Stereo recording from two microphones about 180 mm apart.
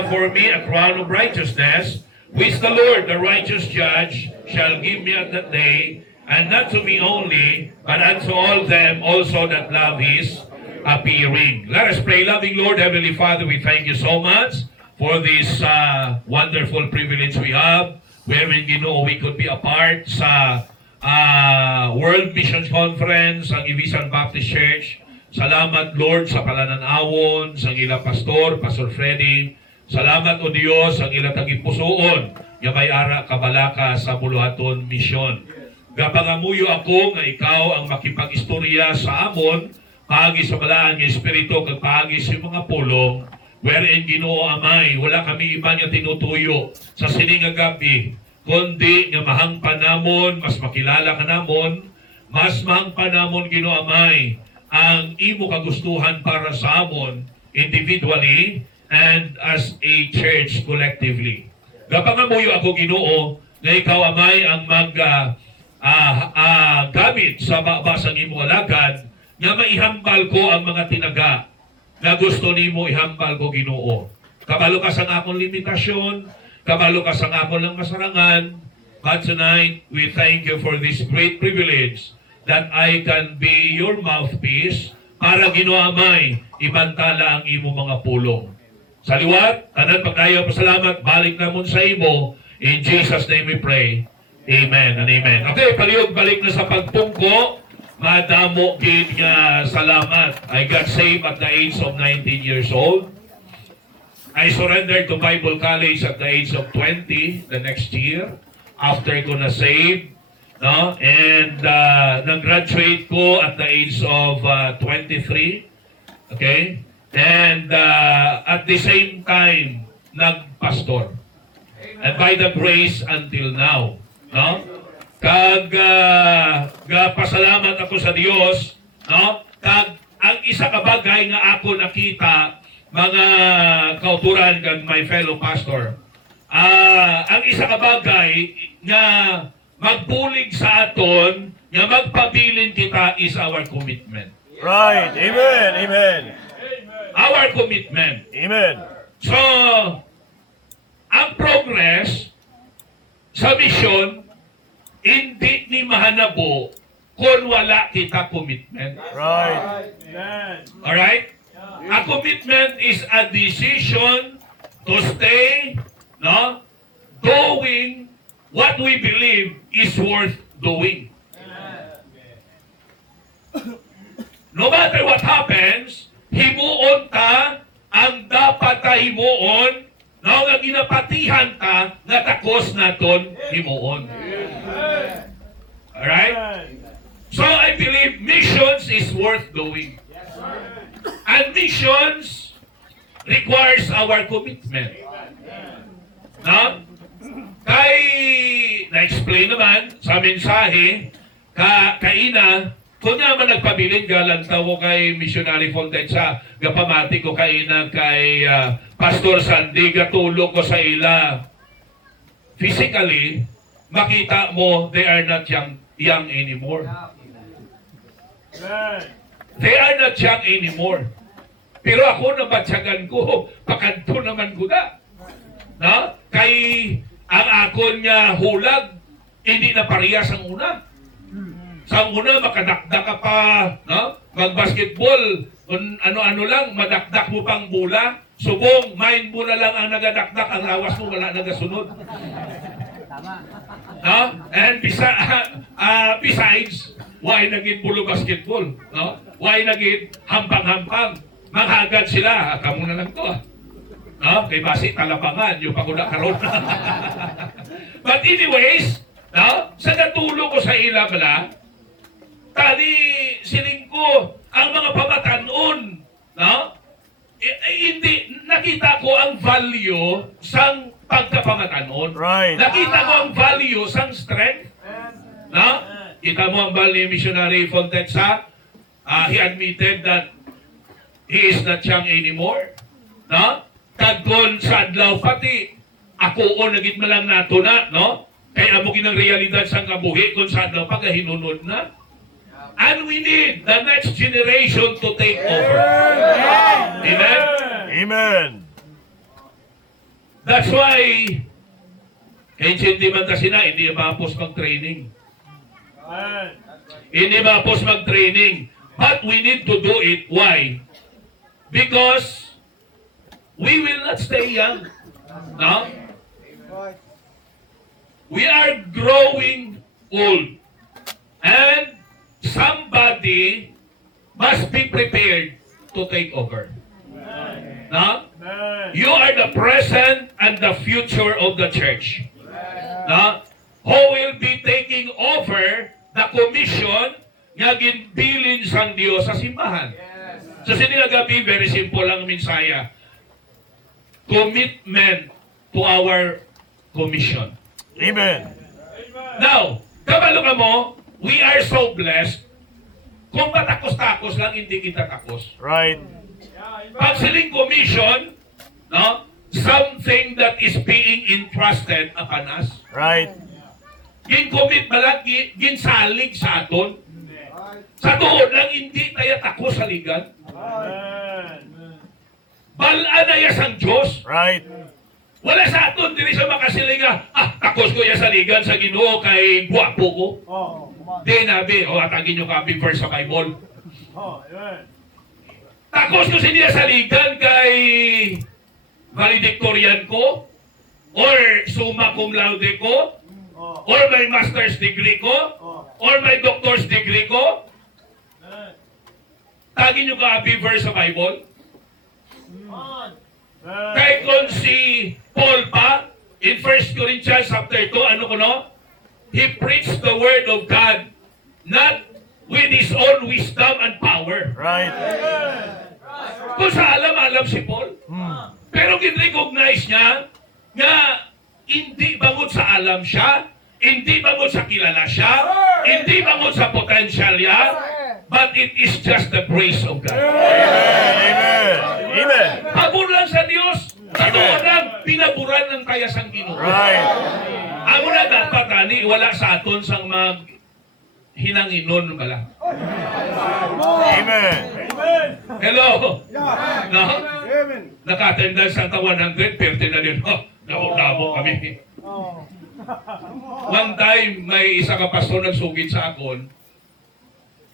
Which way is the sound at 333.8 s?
65° left (ahead or behind).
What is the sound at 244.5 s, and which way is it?
A man's voice, 60° left (ahead or behind).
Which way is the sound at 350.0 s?
60° left (ahead or behind).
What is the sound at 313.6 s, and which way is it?
A man's voice, 60° left (ahead or behind).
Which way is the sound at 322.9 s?
60° left (ahead or behind).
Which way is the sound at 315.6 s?
60° left (ahead or behind).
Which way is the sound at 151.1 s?
60° left (ahead or behind).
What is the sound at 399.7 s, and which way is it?
Speech, 60° left (ahead or behind).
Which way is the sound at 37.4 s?
60° left (ahead or behind).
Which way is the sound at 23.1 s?
65° left (ahead or behind).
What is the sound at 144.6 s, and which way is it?
A man's voice, 15° left (ahead or behind).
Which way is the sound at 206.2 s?
65° left (ahead or behind).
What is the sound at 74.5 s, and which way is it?
A man's voice, 60° left (ahead or behind).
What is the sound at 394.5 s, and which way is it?
Speech, 60° left (ahead or behind).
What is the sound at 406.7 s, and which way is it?
Speech, 65° left (ahead or behind).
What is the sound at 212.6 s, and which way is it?
A man's voice, 60° left (ahead or behind).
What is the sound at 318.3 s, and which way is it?
A man's voice, 65° left (ahead or behind).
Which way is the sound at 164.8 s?
60° left (ahead or behind).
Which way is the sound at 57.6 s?
60° left (ahead or behind).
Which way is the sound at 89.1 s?
60° left (ahead or behind).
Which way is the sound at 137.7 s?
60° left (ahead or behind).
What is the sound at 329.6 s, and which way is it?
A man's voice, 65° left (ahead or behind).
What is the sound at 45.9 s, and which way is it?
A man's voice, 65° left (ahead or behind).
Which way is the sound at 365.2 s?
60° left (ahead or behind).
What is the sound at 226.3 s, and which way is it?
A man's voice, 60° left (ahead or behind).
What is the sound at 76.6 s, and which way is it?
A man's voice, 60° left (ahead or behind).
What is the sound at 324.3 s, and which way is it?
Speech, 60° left (ahead or behind).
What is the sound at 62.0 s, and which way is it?
Speech, 60° left (ahead or behind).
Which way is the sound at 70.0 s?
65° left (ahead or behind).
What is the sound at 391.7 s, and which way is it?
Speech, 60° left (ahead or behind).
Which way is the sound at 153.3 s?
60° left (ahead or behind).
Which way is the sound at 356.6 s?
25° left (ahead or behind).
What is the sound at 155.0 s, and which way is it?
A man's voice, 60° left (ahead or behind).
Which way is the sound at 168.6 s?
60° left (ahead or behind).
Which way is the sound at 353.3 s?
60° left (ahead or behind).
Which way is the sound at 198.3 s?
60° left (ahead or behind).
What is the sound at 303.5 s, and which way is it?
A man's voice, 65° left (ahead or behind).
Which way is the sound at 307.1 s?
60° left (ahead or behind).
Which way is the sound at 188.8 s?
60° left (ahead or behind).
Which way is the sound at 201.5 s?
60° left (ahead or behind).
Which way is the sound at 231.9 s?
60° left (ahead or behind).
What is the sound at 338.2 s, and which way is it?
Speech, 60° left (ahead or behind).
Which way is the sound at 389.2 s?
60° left (ahead or behind).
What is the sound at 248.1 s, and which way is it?
A man's voice, 60° left (ahead or behind).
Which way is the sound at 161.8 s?
60° left (ahead or behind).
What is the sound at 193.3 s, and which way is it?
A man's voice, 60° left (ahead or behind).